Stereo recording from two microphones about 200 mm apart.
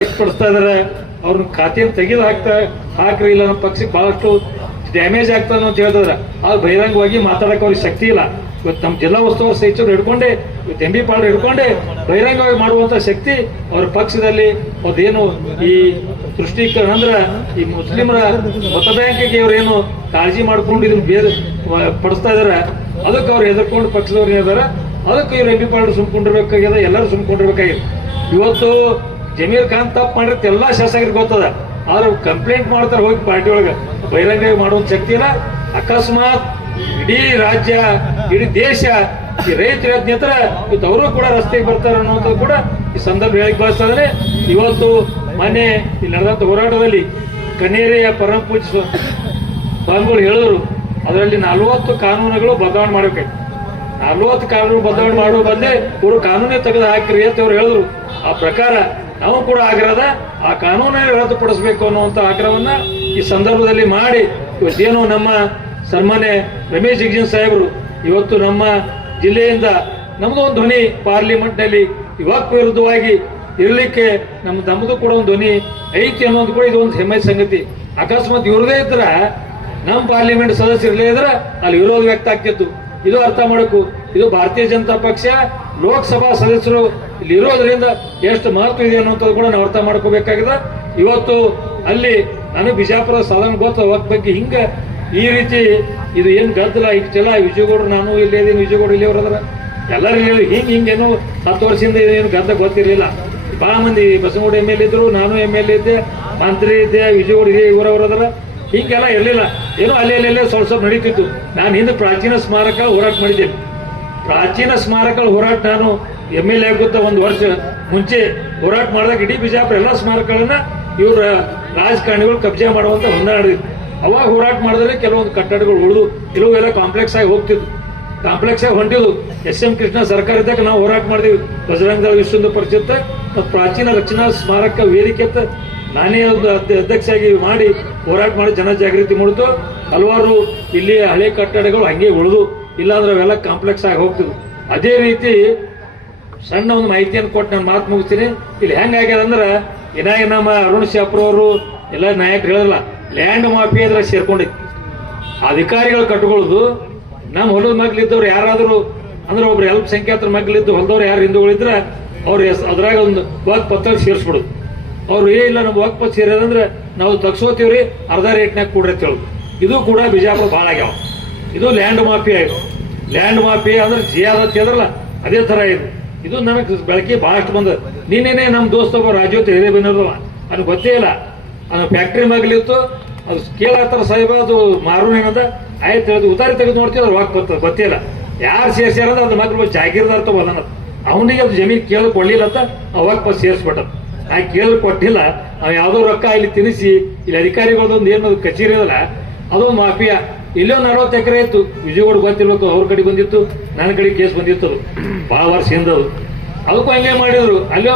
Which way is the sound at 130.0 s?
50° right (ahead or behind).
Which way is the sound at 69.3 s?
55° right (ahead or behind).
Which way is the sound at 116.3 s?
55° right (ahead or behind).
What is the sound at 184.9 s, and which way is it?
A man's voice, 55° right (ahead or behind).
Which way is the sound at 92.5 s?
55° right (ahead or behind).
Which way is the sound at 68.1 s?
55° right (ahead or behind).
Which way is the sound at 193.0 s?
55° right (ahead or behind).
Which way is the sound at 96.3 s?
55° right (ahead or behind).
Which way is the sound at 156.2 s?
60° right (ahead or behind).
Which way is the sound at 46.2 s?
55° right (ahead or behind).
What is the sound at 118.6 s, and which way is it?
A man's voice, 55° right (ahead or behind).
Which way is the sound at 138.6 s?
55° right (ahead or behind).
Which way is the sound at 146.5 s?
55° right (ahead or behind).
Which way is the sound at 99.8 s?
55° right (ahead or behind).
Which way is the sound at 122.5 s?
55° right (ahead or behind).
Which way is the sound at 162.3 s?
55° right (ahead or behind).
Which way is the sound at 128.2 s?
50° right (ahead or behind).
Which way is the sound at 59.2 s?
55° right (ahead or behind).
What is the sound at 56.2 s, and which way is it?
A man's voice, 55° right (ahead or behind).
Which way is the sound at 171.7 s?
60° right (ahead or behind).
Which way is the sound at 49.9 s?
55° right (ahead or behind).